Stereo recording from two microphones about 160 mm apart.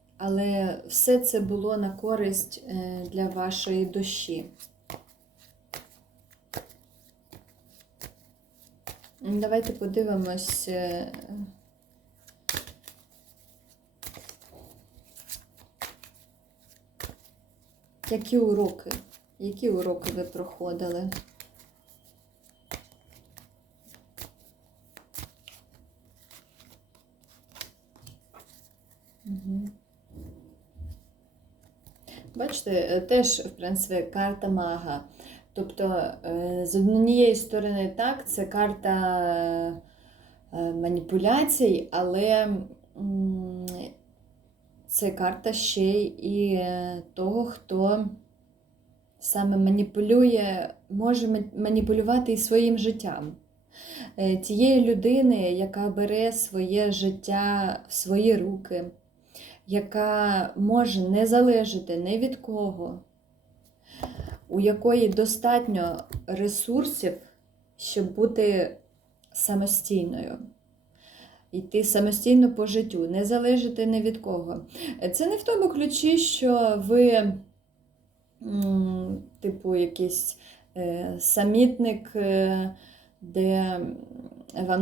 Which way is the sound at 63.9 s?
50° right (ahead or behind).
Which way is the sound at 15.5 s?
60° right (ahead or behind).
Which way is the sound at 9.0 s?
55° right (ahead or behind).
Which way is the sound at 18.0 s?
55° right (ahead or behind).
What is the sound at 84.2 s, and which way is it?
Roar, 50° right (ahead or behind).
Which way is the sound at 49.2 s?
50° right (ahead or behind).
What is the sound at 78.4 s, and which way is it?
Speech, 45° right (ahead or behind).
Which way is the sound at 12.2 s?
65° right (ahead or behind).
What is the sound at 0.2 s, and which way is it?
Speech, 50° right (ahead or behind).